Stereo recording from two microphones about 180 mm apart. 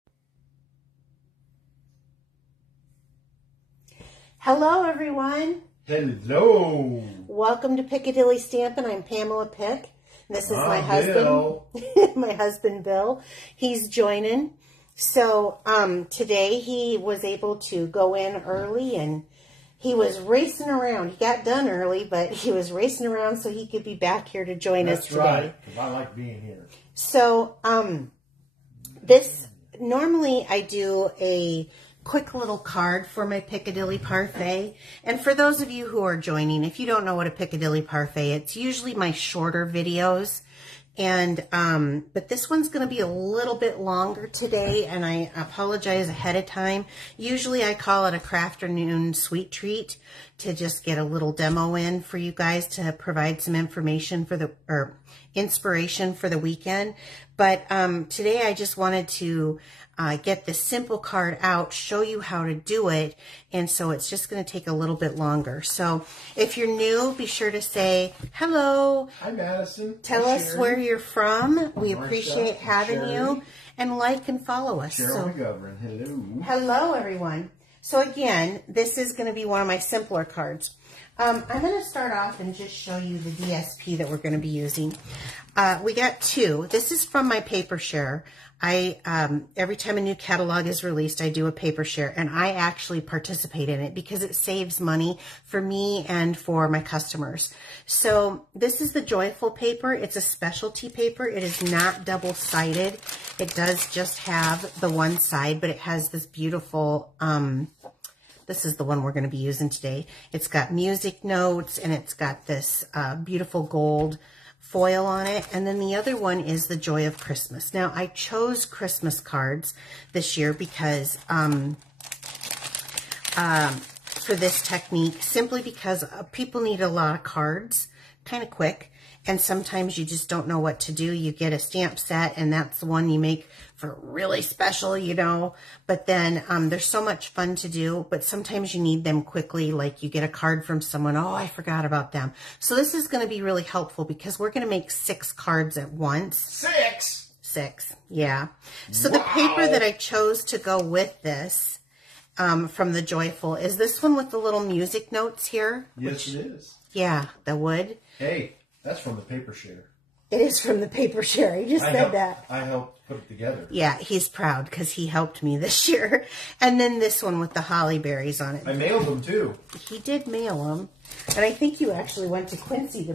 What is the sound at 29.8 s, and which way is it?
A woman's voice, centre (ahead or behind).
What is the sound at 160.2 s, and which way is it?
A woman's voice, 15° left (ahead or behind).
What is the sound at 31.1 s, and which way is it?
Speech, 20° left (ahead or behind).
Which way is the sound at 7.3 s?
Centre (ahead or behind).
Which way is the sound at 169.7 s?
Centre (ahead or behind).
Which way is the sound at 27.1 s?
10° left (ahead or behind).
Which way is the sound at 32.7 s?
Centre (ahead or behind).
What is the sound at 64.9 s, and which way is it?
Speech, centre (ahead or behind).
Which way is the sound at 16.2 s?
5° right (ahead or behind).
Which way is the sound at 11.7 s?
5° right (ahead or behind).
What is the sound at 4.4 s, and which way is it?
Speech, centre (ahead or behind).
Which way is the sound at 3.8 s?
15° left (ahead or behind).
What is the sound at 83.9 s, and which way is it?
Speech, centre (ahead or behind).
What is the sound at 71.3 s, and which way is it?
Speech, 15° left (ahead or behind).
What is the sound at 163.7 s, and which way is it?
A woman's voice, centre (ahead or behind).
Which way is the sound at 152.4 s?
Centre (ahead or behind).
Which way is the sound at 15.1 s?
15° right (ahead or behind).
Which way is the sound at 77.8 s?
5° left (ahead or behind).